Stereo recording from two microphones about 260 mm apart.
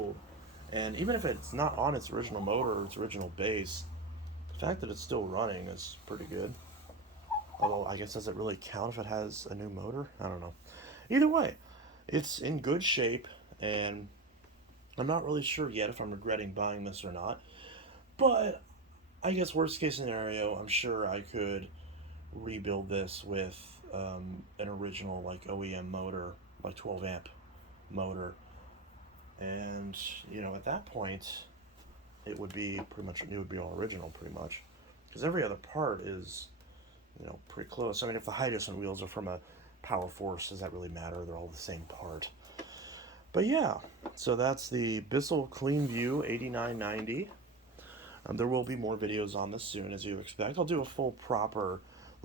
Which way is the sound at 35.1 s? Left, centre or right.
Centre.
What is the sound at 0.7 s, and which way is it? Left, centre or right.
Speech, centre.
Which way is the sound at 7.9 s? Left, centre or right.
Centre.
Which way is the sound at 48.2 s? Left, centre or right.
Centre.